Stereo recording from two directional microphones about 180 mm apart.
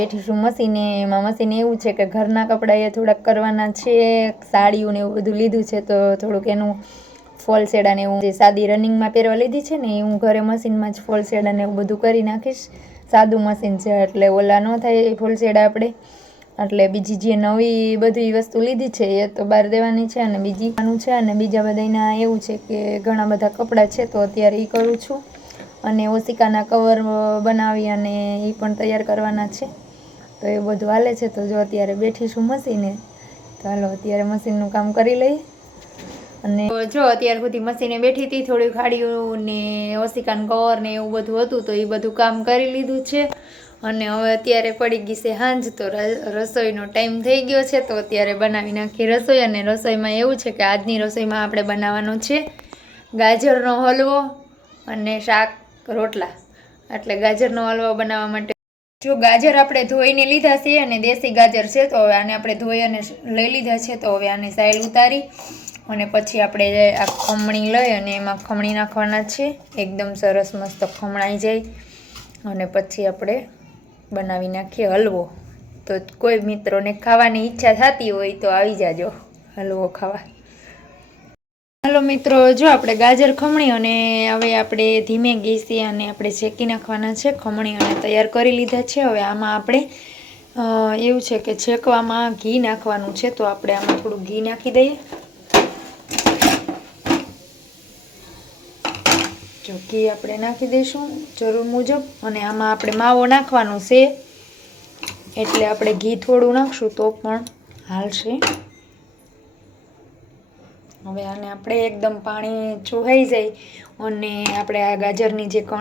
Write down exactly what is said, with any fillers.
બેઠીશું મશીને. એમાં મશીન એવું છે કે ઘરના કપડાં એ થોડાક કરવાના છે, સાડીઓને એવું બધું લીધું છે, તો થોડુંક એનું ફોલ શેડાને એવું જે સાદી રનિંગમાં પહેરવા લીધી છે ને એ હું ઘરે મશીનમાં જ ફોલ શેડાને એવું બધું કરી નાખીશ. સાદું મશીન છે એટલે ઓલા ન થાય ફોલ શેડા આપણે. એટલે બીજી જે નવી બધી વસ્તુ લીધી છે એ તો બહાર દેવાની છે અને બીજી આનું છે. અને બીજા બધાના એવું છે કે ઘણા બધા કપડાં છે તો અત્યારે એ કરું છું. અને ઓશિકાના કવર બનાવી અને એ પણ તૈયાર કરવાના છે, તો એ બધું હાલે છે. તો જો અત્યારે બેઠીશું મશીને, તો હાલો અત્યારે મશીનનું કામ કરી લઈએ. અને જો અત્યાર સુધી મશીને બેઠી હતી, થોડી ખાડીઓ ને ઓશિકાનું કવર ને એવું બધું હતું તો એ બધું કામ કરી લીધું છે. અને હવે અત્યારે પડી ગઈ છે સાંજ, તો રસોઈનો ટાઈમ થઈ ગયો છે. તો અત્યારે બનાવી નાખી રસોઈ. અને રસોઈમાં એવું છે કે આજની રસોઈમાં આપણે બનાવવાનો છે ગાજરનો હલવો અને શાક રોટલા. એટલે ગાજરનો હલવો બનાવવા માટે જો ગાજર આપણે ધોઈને લીધા છે અને દેશી ગાજર છે, તો હવે આને આપણે ધોઈ અને લઈ લીધા છે. તો હવે આને સાઈડ ઉતારી અને પછી આપણે આ ખમણી લઈ અને એમાં ખમણી નાખવાના છે. એકદમ સરસ મસ્ત ખમણાઈ જાય અને પછી આપણે બનાવી નાખીએ હલવો. તો કોઈ મિત્રોને ખાવાની ઈચ્છા થતી હોય તો આવી જાજો હલવો ખાવા. હાલો મિત્રો, જો આપણે ગાજર ખમણી અને હવે આપણે ધીમે ગેસે અને આપણે શેકી નાખવાના છે. ખમણી અને તૈયાર કરી લીધા છે. હવે આમાં આપણે એવું છે કે છેકવામાં ઘી નાખવાનું છે, તો આપણે આમાં થોડું ઘી નાખી દઈએ. જો ઘી આપણે નાખી દઈશું જરૂર મુજબ. અને આમાં આપણે માવો નાખવાનો છે એટલે આપણે ઘી થોડું નાખશું તો પણ હાલશે. હવે આને આપણે એકદમ પાણી ચોહાઈ જાય અને આપણે આ ગાજરની જે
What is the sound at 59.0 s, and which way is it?
A woman's voice, 15° left (ahead or behind).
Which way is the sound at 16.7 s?
45° right (ahead or behind).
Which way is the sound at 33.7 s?
Centre (ahead or behind).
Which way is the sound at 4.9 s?
10° left (ahead or behind).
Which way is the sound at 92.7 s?
5° left (ahead or behind).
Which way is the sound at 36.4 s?
Centre (ahead or behind).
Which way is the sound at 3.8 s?
40° right (ahead or behind).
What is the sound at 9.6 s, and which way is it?
Speech, 40° right (ahead or behind).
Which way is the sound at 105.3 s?
Centre (ahead or behind).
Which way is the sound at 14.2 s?
45° right (ahead or behind).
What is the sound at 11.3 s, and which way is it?
Speech, 5° left (ahead or behind).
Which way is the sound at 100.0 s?
20° left (ahead or behind).